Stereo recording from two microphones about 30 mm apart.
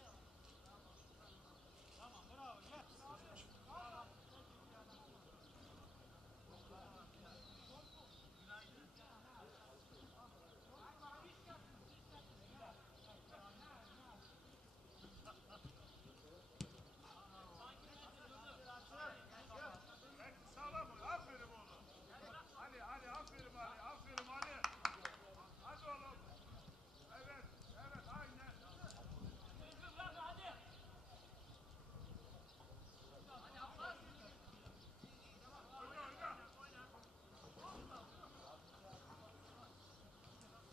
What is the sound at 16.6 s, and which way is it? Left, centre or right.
Basketball bounce, centre.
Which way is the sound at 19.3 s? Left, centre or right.
Centre.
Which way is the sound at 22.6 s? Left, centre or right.
Centre.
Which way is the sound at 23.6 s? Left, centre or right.
Centre.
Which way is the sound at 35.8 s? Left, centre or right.
Centre.